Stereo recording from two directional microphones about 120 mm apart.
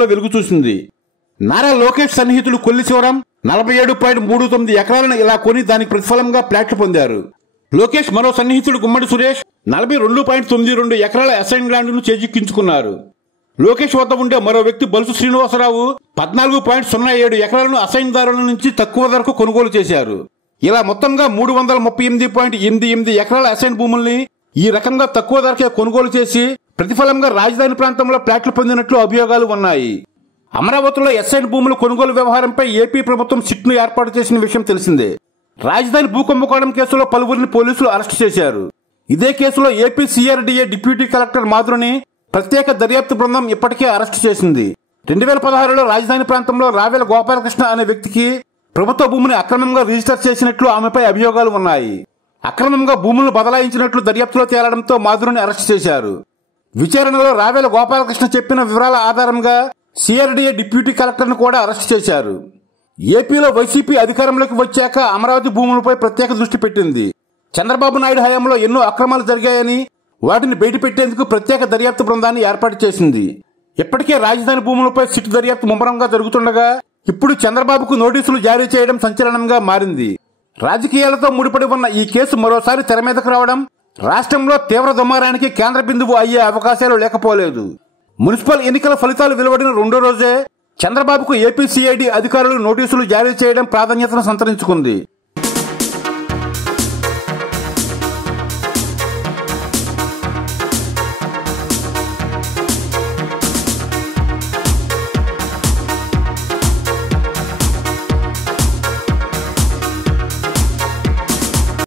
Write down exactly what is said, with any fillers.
వెలుగు చూసింది. నారా లోకేష్ సన్నిహితులు కొల్లి శివరాం నలభై ఏడు పాయింట్ మూడు తొమ్మిది ఎకరాలను ఇలా కొని దానికి ప్రతిఫలంగా ప్లాట్లు పొందారు. లోకేష్ మరో సన్నిహితుడు గుమ్మడి సురేష్ నలభై రెండు పాయింట్ తొమ్మిది రెండు ఎకరాల అసైన్ ల్యాండ్ను చేజిక్కించుకున్నారు. లోకేష్ వద్ద ఉండే మరో వ్యక్తి బలుసు శ్రీనివాసరావు పద్నాలుగు పాయింట్ సున్నా ఏడు ఎకరాలను అసైన్దారుల నుంచి తక్కువ ధరకు కొనుగోలు చేశారు. ఇలా మొత్తంగా మూడు వందల ముప్పై ఎనిమిది పాయింట్ ఎనిమిది ఎనిమిది ఎకరాల అసైన్ భూముల్ని ఈ రకంగా తక్కువ ధరకే కొనుగోలు చేసి ప్రతిఫలంగా రాజధాని ప్రాంతంలో ప్లాట్లు పొందినట్లు అభియోగాలు ఉన్నాయి. అమరావతిలో అసైన్ భూముల కొనుగోలు వ్యవహారంపై ఏపీ ప్రభుత్వం సిట్ను ఏర్పాటు చేసిన విషయం తెలిసిందే. రాజధాని భూ కుంభకోణం కేసులో పలువురిని పోలీసులు అరెస్టు చేశారు. ఇదే కేసులో ఏపీ సీఆర్డీఏ డిప్యూటీ కలెక్టర్ మాధురిని ప్రత్యేక దర్యాప్తు బృందం ఇప్పటికే అరెస్టు చేసింది. రెండు వేల పదహారులో రాజధాని ప్రాంతంలో రావెల గోపాలకృష్ణ అనే వ్యక్తికి ప్రభుత్వ భూమిని అక్రమంగా రిజిస్టర్ చేసినట్లు ఆమెపై అభియోగాలు ఉన్నాయి. అక్రమంగా భూములను బదలాయించినట్లు దర్యాప్తులో తేలడంతో మాధురిని అరెస్టు చేశారు. విచారణలో రావెల గోపాలకృష్ణ చెప్పిన వివరాల ఆధారంగా సీఆర్డీఏ డిప్యూటీ కలెక్టర్ను కూడా అరెస్టు చేశారు. ఏపీలో వైసీపీ అధికారంలోకి వచ్చాక అమరావతి భూములపై ప్రత్యేక దృష్టి పెట్టింది. చంద్రబాబు నాయుడు హయాంలో ఎన్నో అక్రమాలు జరిగాయని వాటిని బయటపెట్టేందుకు ప్రత్యేక దర్యాప్తు బృందాన్ని ఏర్పాటు చేసింది. ఇప్పటికే రాజధాని భూములపై సిట్ దర్యాప్తు ముమ్మరంగా జరుగుతుండగా ఇప్పుడు చంద్రబాబుకు నోటీసులు జారీ చేయడం సంచలనంగా మారింది. రాజకీయాలతో ముడిపడి ఉన్న ఈ కేసు మరోసారి తెర మీదకు రావడం రాష్ట్రంలో తీవ్ర దుమారానికి కేంద్ర బిందువు అయ్యే అవకాశాలు లేకపోలేదు. మున్సిపల్ ఎన్నికల ఫలితాలు వెలువడిన రెండో రోజే చంద్రబాబుకు ఏపీ సీఐడీ అధికారులు నోటీసులు జారీ చేయడం ప్రాధాన్యతను సంతరించుకుంది.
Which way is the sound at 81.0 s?
40° left (ahead or behind).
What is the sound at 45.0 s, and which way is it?
A man's voice, 40° left (ahead or behind).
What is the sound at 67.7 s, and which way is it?
Speech, 40° left (ahead or behind).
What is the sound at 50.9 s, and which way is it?
A man's voice, 55° left (ahead or behind).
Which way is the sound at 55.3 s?
40° left (ahead or behind).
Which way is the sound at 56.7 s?
45° left (ahead or behind).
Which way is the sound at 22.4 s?
50° left (ahead or behind).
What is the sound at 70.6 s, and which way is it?
Speech, 40° left (ahead or behind).